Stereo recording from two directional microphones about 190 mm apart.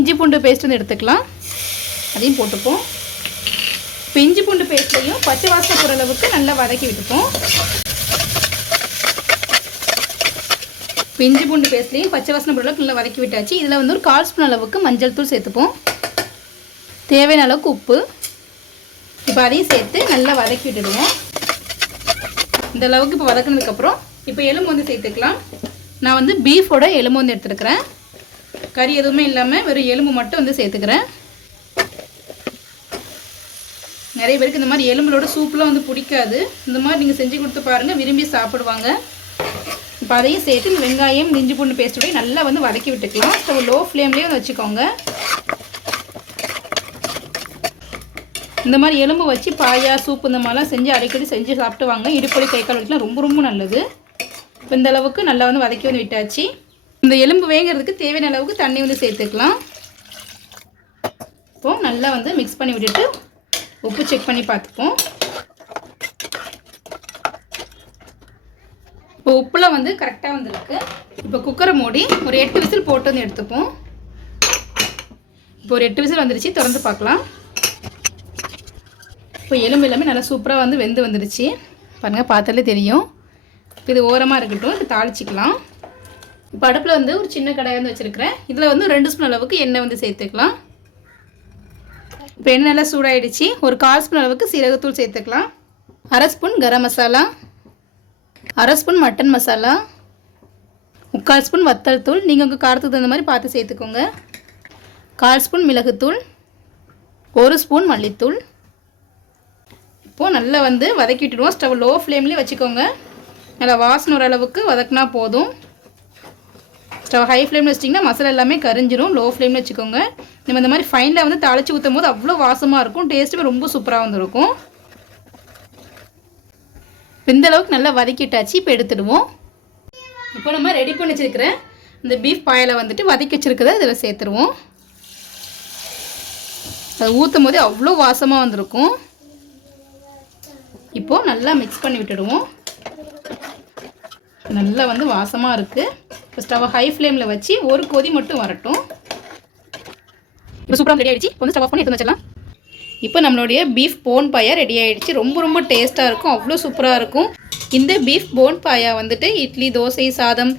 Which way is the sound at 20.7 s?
30° left (ahead or behind).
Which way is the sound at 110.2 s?
45° left (ahead or behind).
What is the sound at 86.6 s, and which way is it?
Speech, 45° left (ahead or behind).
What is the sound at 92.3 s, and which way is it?
Speech, 45° left (ahead or behind).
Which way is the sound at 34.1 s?
55° left (ahead or behind).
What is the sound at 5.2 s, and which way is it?
Speech, 35° left (ahead or behind).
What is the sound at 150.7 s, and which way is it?
A woman's voice, 55° left (ahead or behind).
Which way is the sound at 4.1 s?
50° left (ahead or behind).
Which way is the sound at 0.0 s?
35° left (ahead or behind).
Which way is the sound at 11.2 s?
50° left (ahead or behind).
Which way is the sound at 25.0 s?
50° left (ahead or behind).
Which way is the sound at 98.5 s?
45° left (ahead or behind).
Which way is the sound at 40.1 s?
40° left (ahead or behind).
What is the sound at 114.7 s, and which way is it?
A woman's voice, 50° left (ahead or behind).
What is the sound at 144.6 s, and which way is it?
Speech, 40° left (ahead or behind).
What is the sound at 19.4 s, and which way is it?
Speech, 50° left (ahead or behind).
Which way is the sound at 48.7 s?
40° left (ahead or behind).